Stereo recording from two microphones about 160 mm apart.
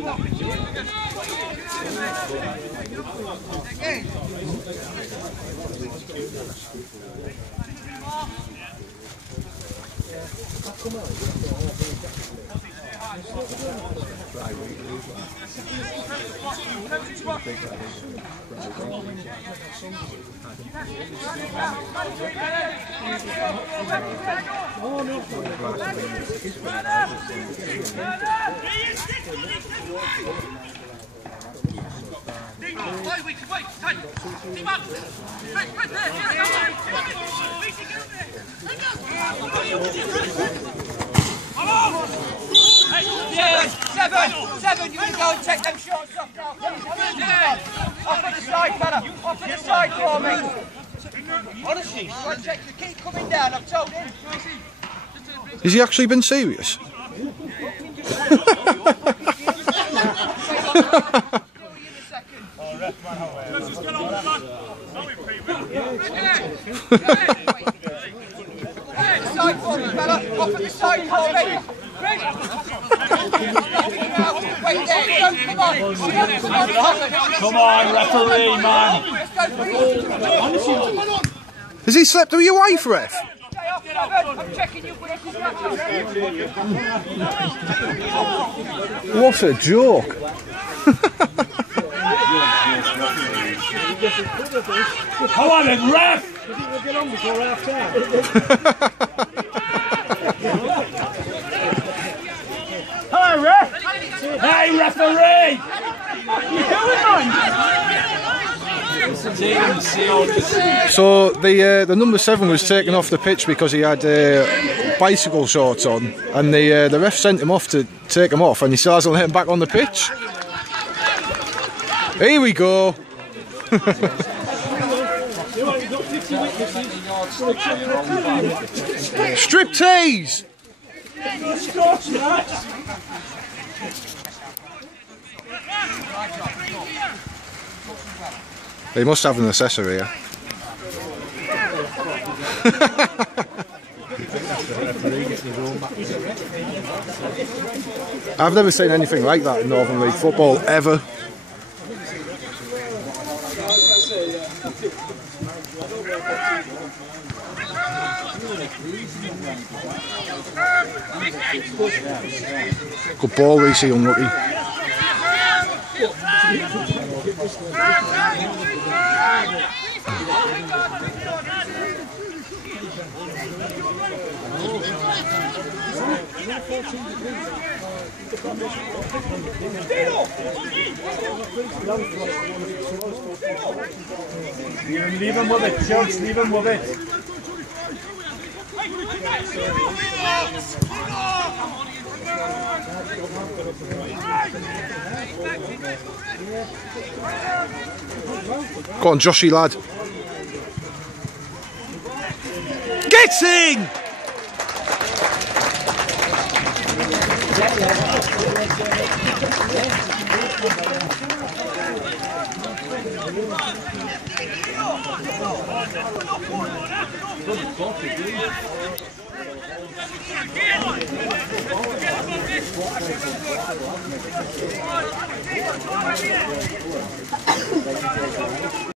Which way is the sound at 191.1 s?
10° left (ahead or behind).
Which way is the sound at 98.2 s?
5° left (ahead or behind).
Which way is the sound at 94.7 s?
10° left (ahead or behind).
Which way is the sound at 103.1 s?
10° left (ahead or behind).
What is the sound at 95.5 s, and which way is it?
A man's voice, 65° left (ahead or behind).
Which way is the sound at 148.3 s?
10° right (ahead or behind).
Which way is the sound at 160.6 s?
5° right (ahead or behind).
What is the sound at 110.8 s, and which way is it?
Speech, 10° left (ahead or behind).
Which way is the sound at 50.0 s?
20° right (ahead or behind).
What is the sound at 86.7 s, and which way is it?
Speech, 65° right (ahead or behind).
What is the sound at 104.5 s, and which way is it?
A man's voice, 65° left (ahead or behind).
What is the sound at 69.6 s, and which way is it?
Chatter, 10° right (ahead or behind).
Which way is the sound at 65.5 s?
45° right (ahead or behind).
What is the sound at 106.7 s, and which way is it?
Speech, 5° right (ahead or behind).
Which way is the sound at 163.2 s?
5° right (ahead or behind).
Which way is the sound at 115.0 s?
5° right (ahead or behind).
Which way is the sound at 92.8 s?
10° left (ahead or behind).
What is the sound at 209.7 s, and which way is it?
Speech, 45° right (ahead or behind).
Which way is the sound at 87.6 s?
20° left (ahead or behind).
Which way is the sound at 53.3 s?
20° left (ahead or behind).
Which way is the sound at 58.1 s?
20° right (ahead or behind).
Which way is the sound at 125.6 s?
40° right (ahead or behind).